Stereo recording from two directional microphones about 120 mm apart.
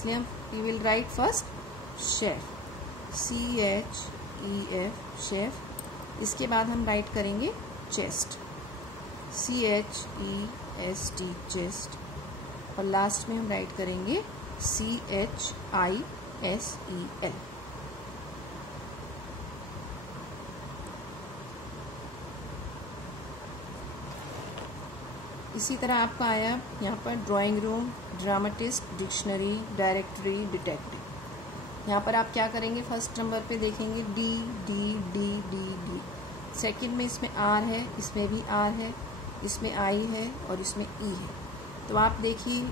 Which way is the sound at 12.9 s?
30° left (ahead or behind).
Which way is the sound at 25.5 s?
35° left (ahead or behind).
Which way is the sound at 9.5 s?
35° left (ahead or behind).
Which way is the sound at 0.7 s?
35° left (ahead or behind).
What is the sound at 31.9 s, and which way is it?
A woman's voice, 30° left (ahead or behind).